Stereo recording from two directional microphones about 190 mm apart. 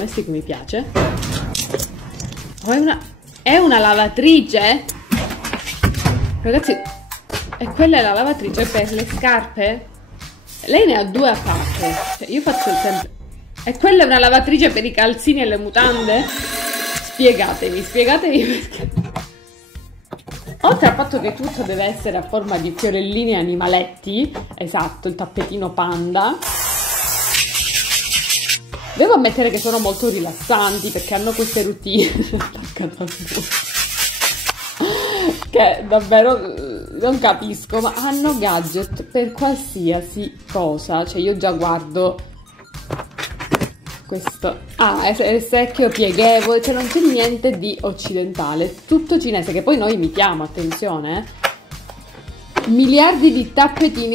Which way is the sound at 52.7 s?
20° left (ahead or behind).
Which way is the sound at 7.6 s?
35° left (ahead or behind).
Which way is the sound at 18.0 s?
35° left (ahead or behind).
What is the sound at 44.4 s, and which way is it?
Speech, 25° left (ahead or behind).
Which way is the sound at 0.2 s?
35° left (ahead or behind).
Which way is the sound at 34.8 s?
25° left (ahead or behind).